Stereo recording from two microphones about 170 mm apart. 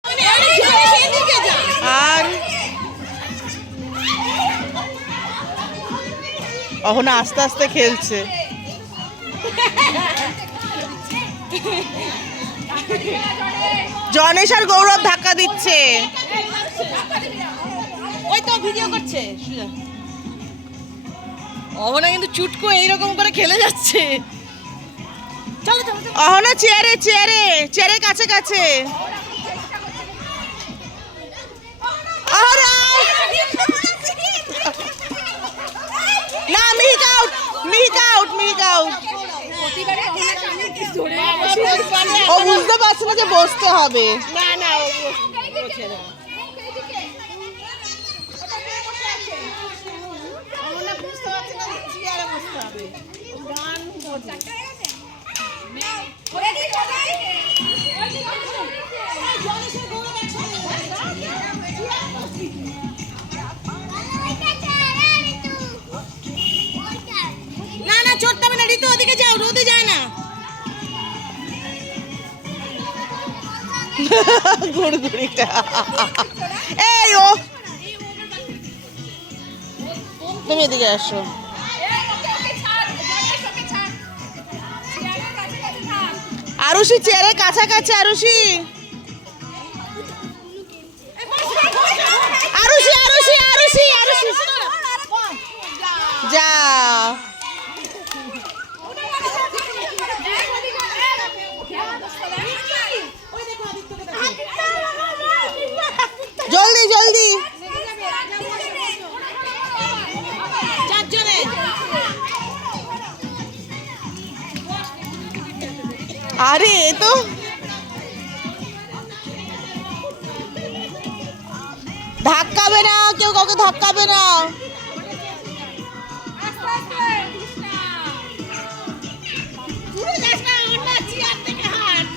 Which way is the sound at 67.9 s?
75° right (ahead or behind).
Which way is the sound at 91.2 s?
75° right (ahead or behind).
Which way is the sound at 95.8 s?
45° right (ahead or behind).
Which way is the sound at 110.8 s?
90° right.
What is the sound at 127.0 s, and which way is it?
Music, 60° right (ahead or behind).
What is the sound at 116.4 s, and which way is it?
Speech, 20° right (ahead or behind).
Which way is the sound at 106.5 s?
25° right (ahead or behind).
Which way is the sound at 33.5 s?
60° right (ahead or behind).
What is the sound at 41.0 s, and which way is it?
Speech, 75° right (ahead or behind).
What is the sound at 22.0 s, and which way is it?
Speech, 35° right (ahead or behind).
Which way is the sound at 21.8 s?
25° right (ahead or behind).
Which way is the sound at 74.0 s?
25° right (ahead or behind).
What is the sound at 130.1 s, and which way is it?
Music, 90° right.